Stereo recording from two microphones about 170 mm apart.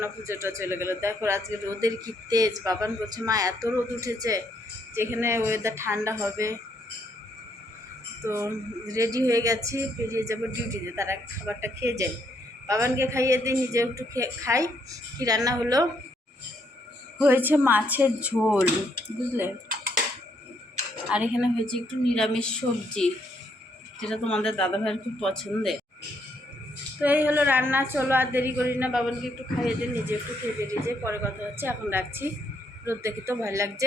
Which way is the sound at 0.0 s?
15° right (ahead or behind).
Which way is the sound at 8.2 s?
15° right (ahead or behind).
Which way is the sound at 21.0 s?
5° right (ahead or behind).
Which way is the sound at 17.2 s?
10° right (ahead or behind).